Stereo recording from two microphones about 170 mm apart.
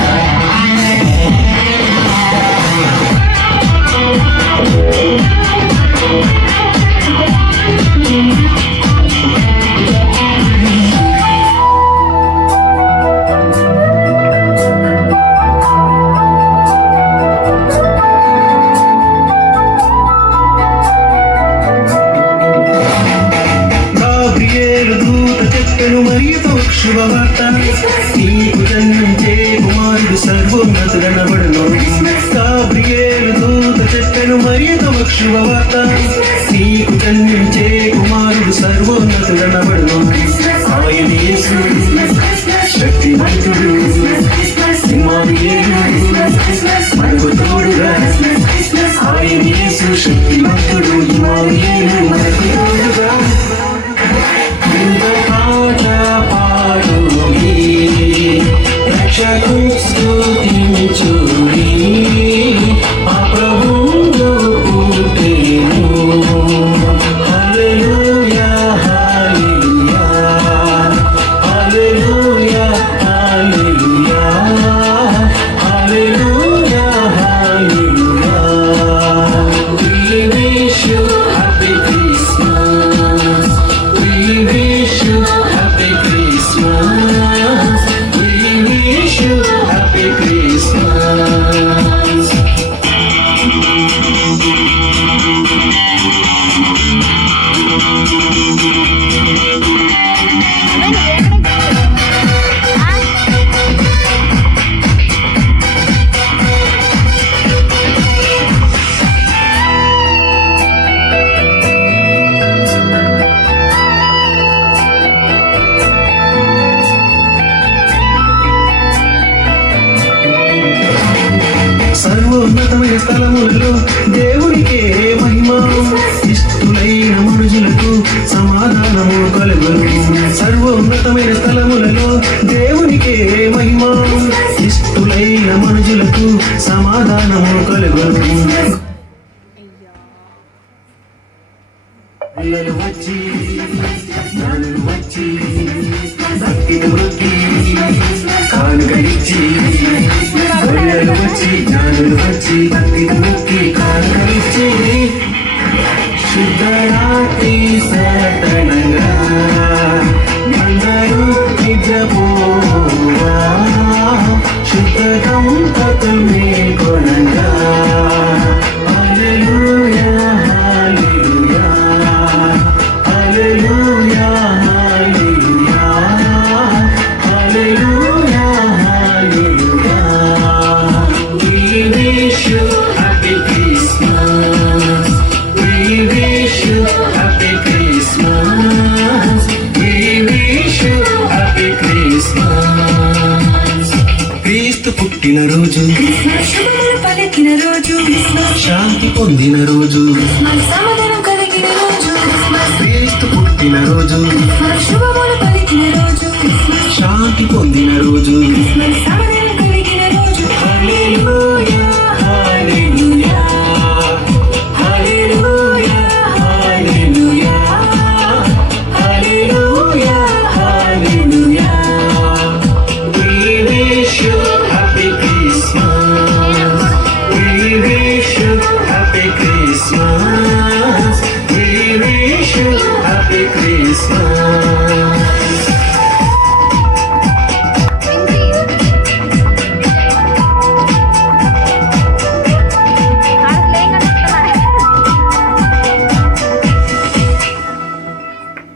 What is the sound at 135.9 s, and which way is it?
Music, 30° right (ahead or behind).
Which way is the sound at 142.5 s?
30° right (ahead or behind).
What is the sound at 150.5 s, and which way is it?
Music, 15° right (ahead or behind).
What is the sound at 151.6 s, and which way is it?
Music, 25° right (ahead or behind).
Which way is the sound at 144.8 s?
25° right (ahead or behind).